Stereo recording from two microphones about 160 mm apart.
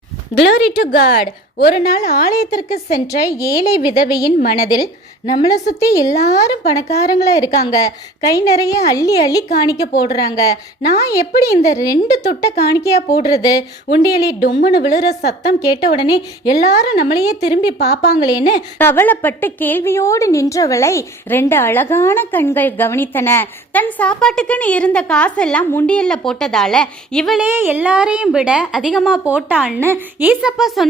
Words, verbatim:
Glory to God. ஒரு நாள் ஆலயத்திற்கு சென்ற ஏழை விதவையின் மனதில் நம்மளை சுற்றி எல்லாரும் பணக்காரங்களா இருக்காங்க, கை நிறைய அள்ளி அள்ளி காணிக்க போடுறாங்க, நான் எப்படி இந்த ரெண்டு தொட்டை காணிக்கையா போடுறது? உண்டியலை டொம்முன்னு விழுற சத்தம் கேட்ட உடனே எல்லாரும் நம்மளையே திரும்பி பார்ப்பாங்களேன்னு கவலைப்பட்டு கேள்வியோடு நின்றவளை ரெண்டு அழகான கண்கள் கவனித்தன. தன் சாப்பாட்டுக்குன்னு இருந்த காசெல்லாம் முண்டியல்ல போட்டதால இவளே எல்லாரையும் விட அதிகமா போட்டான்னு ஈசப்பா சொன்ன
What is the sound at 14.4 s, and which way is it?
Speech, 90° left.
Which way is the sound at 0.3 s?
90° left.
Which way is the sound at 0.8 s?
70° left (ahead or behind).